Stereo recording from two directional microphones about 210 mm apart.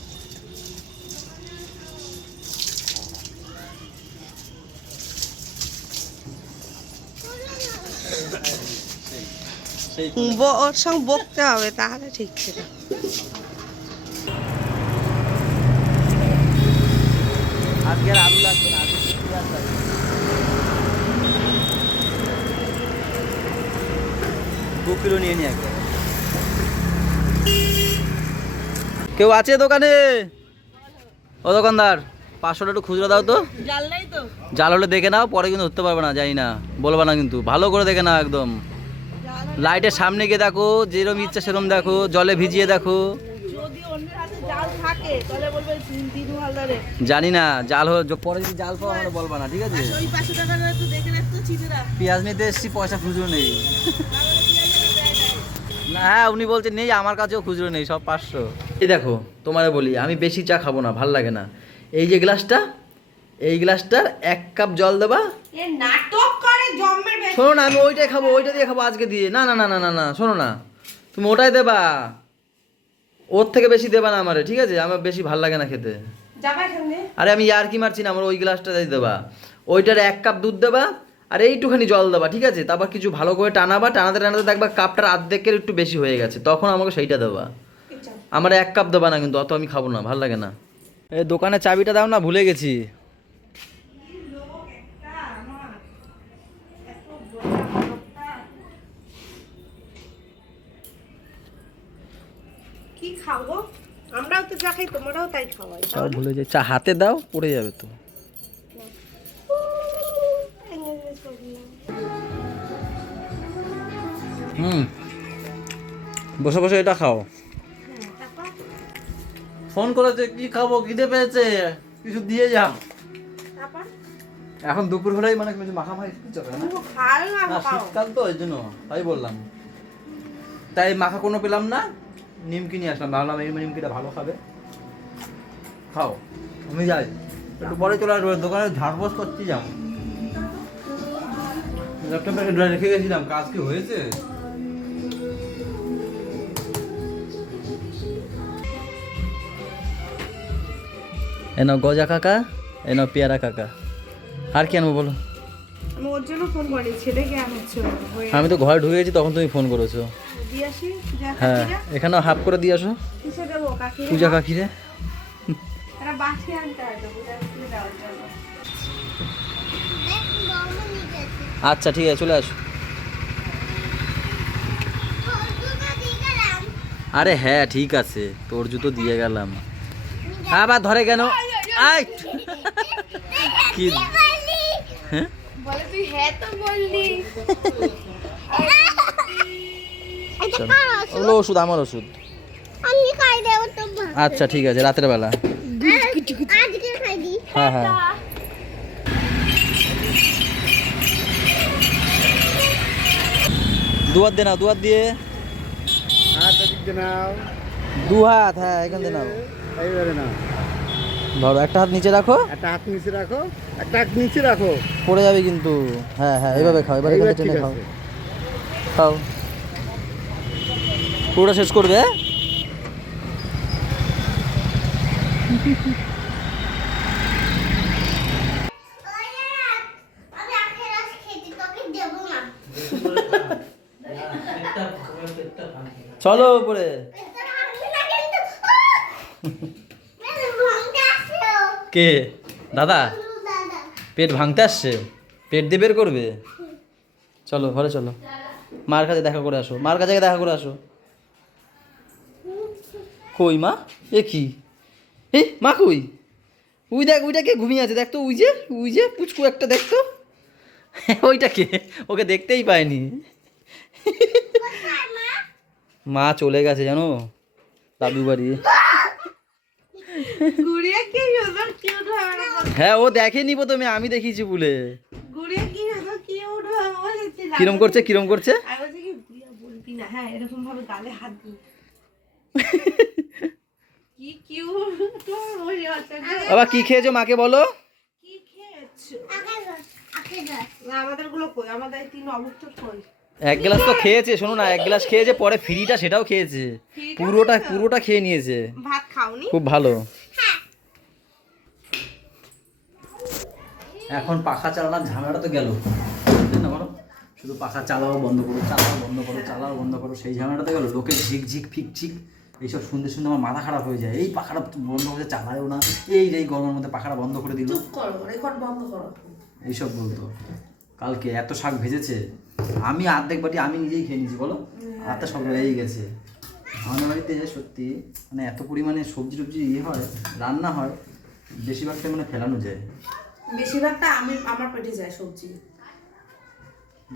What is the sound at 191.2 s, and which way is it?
Speech, 5° left (ahead or behind).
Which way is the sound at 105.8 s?
20° right (ahead or behind).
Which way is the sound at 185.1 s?
Centre (ahead or behind).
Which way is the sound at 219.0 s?
20° right (ahead or behind).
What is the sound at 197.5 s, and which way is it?
A child's voice, 5° right (ahead or behind).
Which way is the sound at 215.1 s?
25° right (ahead or behind).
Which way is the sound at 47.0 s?
Centre (ahead or behind).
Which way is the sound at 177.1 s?
Centre (ahead or behind).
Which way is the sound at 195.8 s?
35° right (ahead or behind).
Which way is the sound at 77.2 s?
Centre (ahead or behind).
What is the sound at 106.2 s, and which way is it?
Speech, 5° left (ahead or behind).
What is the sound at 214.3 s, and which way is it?
Speech, 15° left (ahead or behind).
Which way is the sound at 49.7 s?
50° right (ahead or behind).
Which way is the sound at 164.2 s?
5° right (ahead or behind).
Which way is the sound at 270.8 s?
15° right (ahead or behind).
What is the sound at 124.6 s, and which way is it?
A man's voice, centre (ahead or behind).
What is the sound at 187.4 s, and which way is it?
Speech, 5° left (ahead or behind).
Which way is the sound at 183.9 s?
20° right (ahead or behind).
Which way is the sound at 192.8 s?
15° right (ahead or behind).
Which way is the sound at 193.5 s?
10° left (ahead or behind).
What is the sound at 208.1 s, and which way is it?
Speech, 25° right (ahead or behind).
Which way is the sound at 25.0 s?
Centre (ahead or behind).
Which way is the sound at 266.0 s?
5° left (ahead or behind).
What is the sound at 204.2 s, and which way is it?
Speech, 35° left (ahead or behind).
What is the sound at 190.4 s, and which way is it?
A child's voice, 10° left (ahead or behind).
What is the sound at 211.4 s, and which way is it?
Speech, 25° right (ahead or behind).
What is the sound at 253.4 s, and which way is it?
A man's voice, 5° left (ahead or behind).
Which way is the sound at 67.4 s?
5° left (ahead or behind).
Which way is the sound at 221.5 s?
5° right (ahead or behind).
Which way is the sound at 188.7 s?
20° right (ahead or behind).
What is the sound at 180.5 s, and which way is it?
Speech, 5° right (ahead or behind).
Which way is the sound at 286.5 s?
5° left (ahead or behind).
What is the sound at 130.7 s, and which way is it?
A man's voice, centre (ahead or behind).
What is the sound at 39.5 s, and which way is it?
Speech, centre (ahead or behind).